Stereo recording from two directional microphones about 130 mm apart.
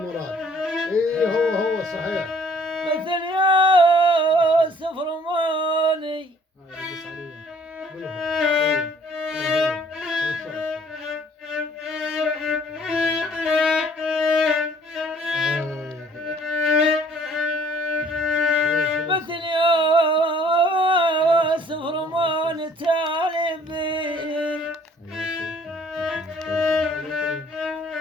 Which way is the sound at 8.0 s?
Centre (ahead or behind).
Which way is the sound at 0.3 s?
5° right (ahead or behind).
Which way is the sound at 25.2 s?
5° right (ahead or behind).